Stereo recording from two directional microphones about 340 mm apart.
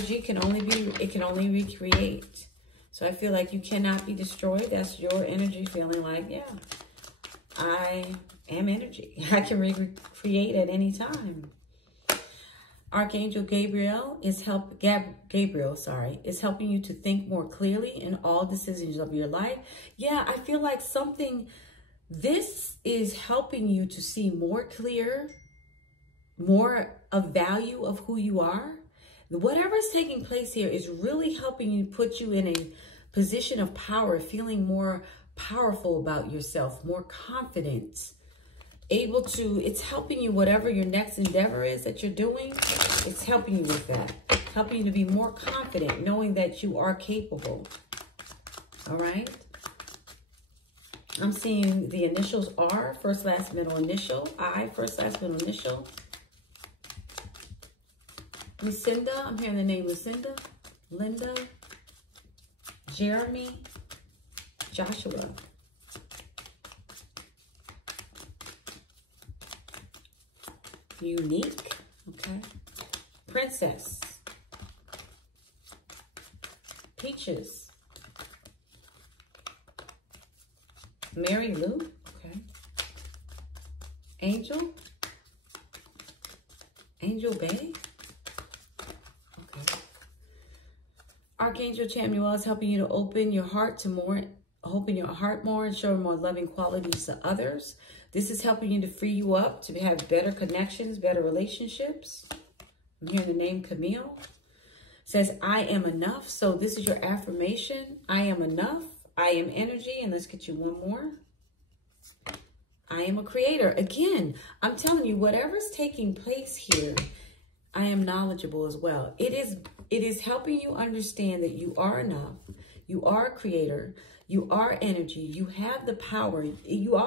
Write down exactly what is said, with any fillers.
can only be, it can only recreate. So I feel like you cannot be destroyed. That's your energy feeling like, yeah, I am energy. I can recreate at any time. Archangel Gabriel is help Gab, Gabriel, sorry, is helping you to think more clearly in all decisions of your life. Yeah, I feel like something, this is helping you to see more clear, more of value of who you are. Whatever's taking place here is really helping you, put you in a position of power, feeling more powerful about yourself, more confident, able to, it's helping you, whatever your next endeavor is that you're doing, it's helping you with that. Helping you to be more confident, knowing that you are capable. All right? I'm seeing the initials R, first, last, middle, initial. I, first, last, middle, initial. Lucinda, I'm hearing the name Lucinda, Linda, Jeremy, Joshua. Unique, okay. Princess. Peaches. Mary Lou, okay. Angel. Angel Bay. Okay. Archangel Chamuel is helping you to open your heart to more, open your heart more and show more loving qualities to others. This is helping you to free you up, to have better connections, better relationships. I'm hearing the name Camille. It says, I am enough. So this is your affirmation. I am enough. I am energy. And let's get you one more. I am a creator. Again, I'm telling you, whatever's taking place here, I am knowledgeable as well. It is, it is helping you understand that you are enough. You are a creator. You are energy. You have the power. You are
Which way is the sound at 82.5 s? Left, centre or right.
Centre.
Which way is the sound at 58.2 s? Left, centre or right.
Centre.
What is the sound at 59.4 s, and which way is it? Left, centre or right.
Speech, centre.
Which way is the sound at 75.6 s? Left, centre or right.
Centre.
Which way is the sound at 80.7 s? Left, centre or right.
Centre.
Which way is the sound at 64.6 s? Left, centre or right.
Centre.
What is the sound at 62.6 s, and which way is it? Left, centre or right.
Shuffling cards, centre.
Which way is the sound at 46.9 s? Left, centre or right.
Centre.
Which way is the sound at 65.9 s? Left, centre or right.
Centre.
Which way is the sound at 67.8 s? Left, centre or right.
Centre.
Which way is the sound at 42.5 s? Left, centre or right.
Centre.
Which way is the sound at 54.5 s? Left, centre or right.
Centre.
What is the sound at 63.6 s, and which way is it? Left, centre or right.
Typewriter, centre.